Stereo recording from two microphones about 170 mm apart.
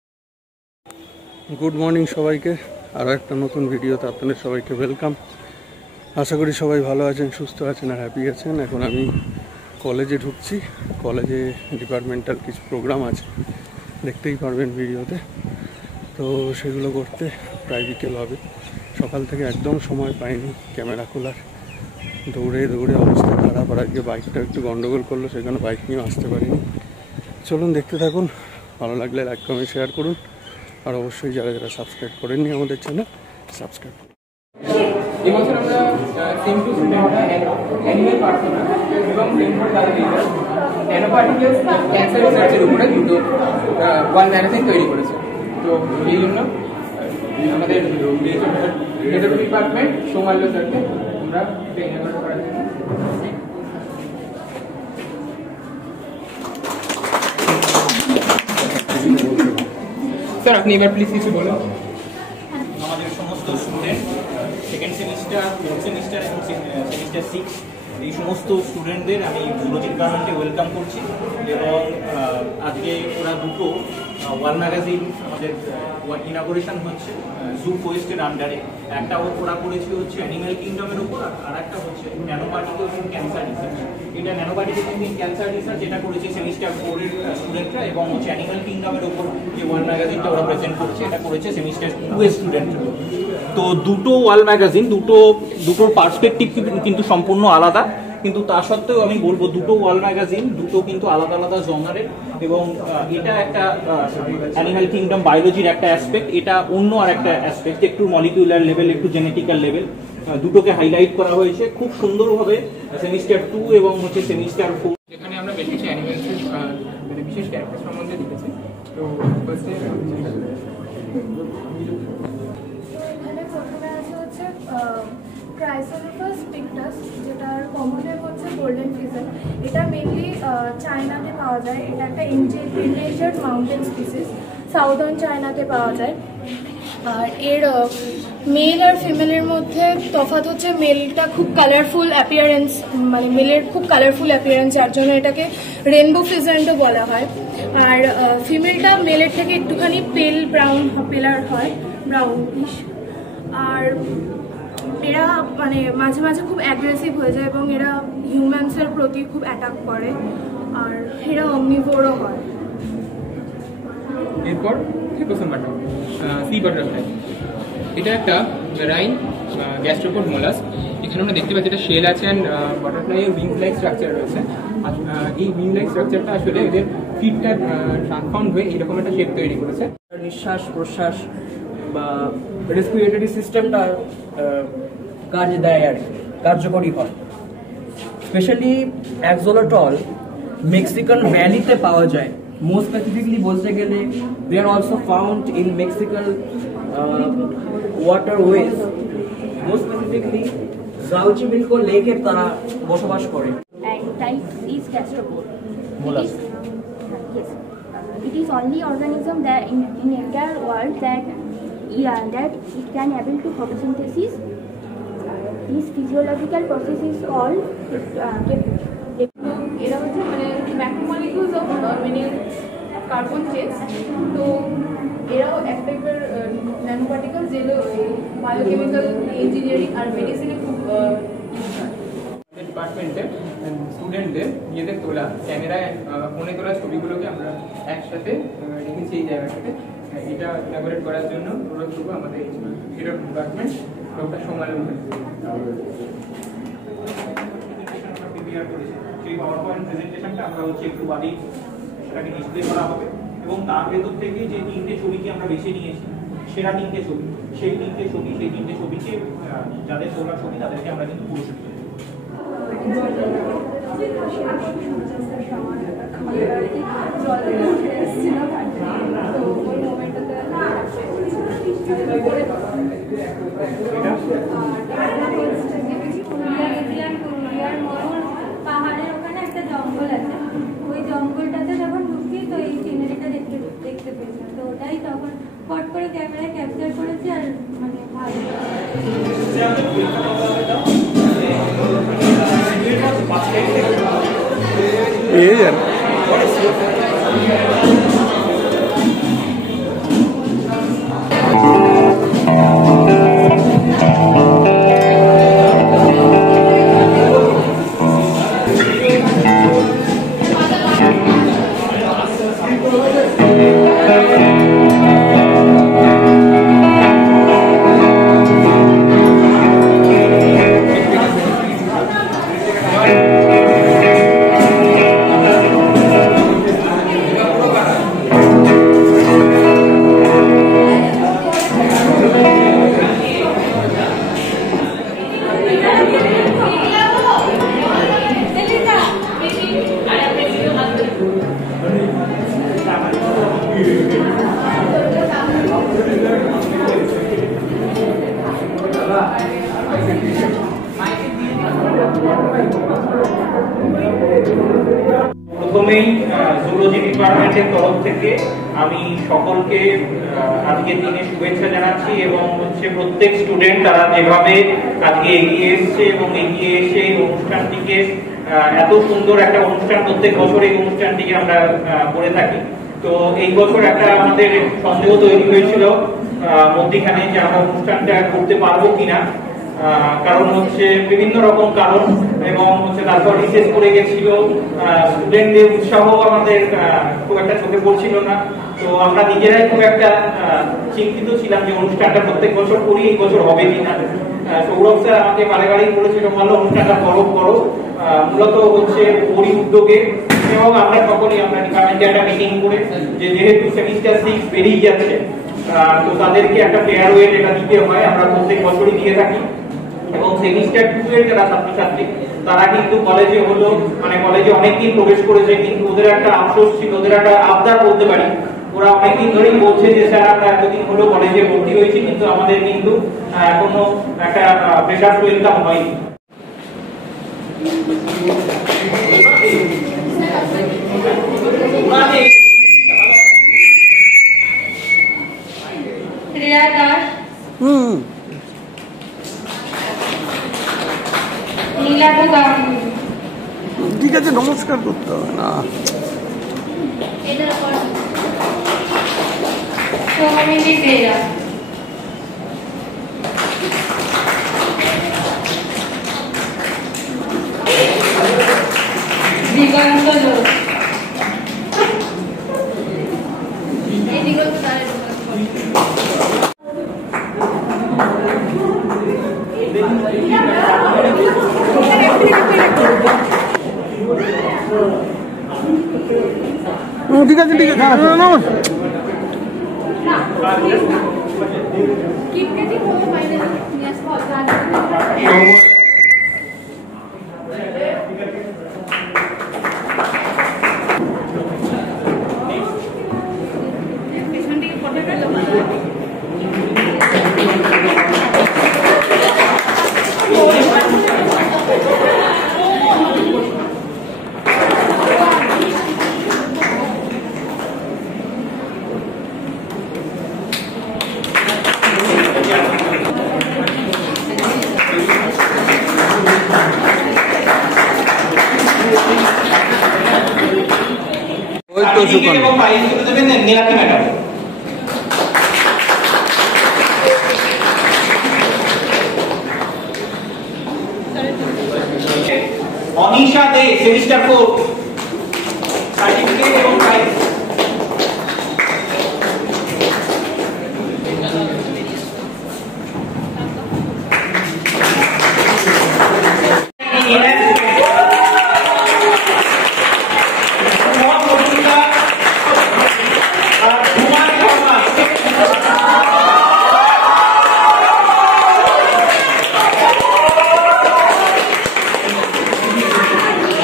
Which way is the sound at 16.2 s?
Centre (ahead or behind).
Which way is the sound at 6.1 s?
Centre (ahead or behind).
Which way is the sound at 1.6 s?
Centre (ahead or behind).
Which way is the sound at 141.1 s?
45° right (ahead or behind).